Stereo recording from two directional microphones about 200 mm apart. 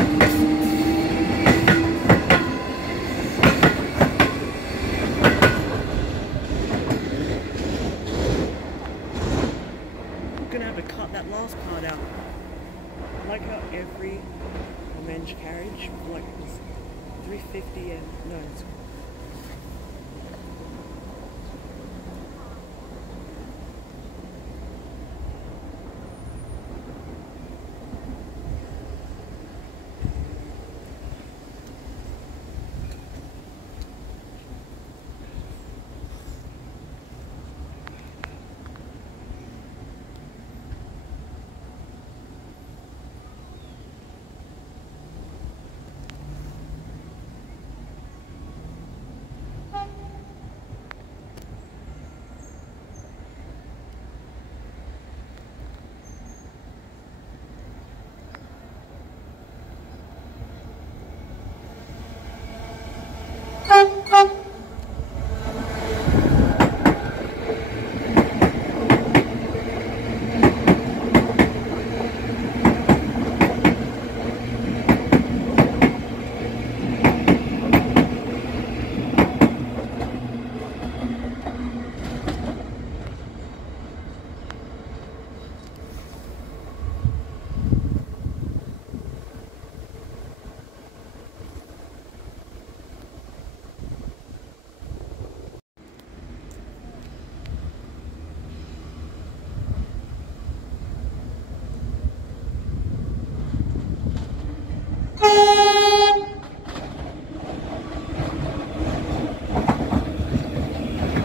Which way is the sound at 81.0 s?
5° right (ahead or behind).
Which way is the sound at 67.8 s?
50° left (ahead or behind).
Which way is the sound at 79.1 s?
35° left (ahead or behind).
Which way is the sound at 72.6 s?
30° left (ahead or behind).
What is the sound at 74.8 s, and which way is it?
Train, 35° left (ahead or behind).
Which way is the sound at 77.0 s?
40° left (ahead or behind).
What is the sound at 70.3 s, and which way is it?
Train, 45° left (ahead or behind).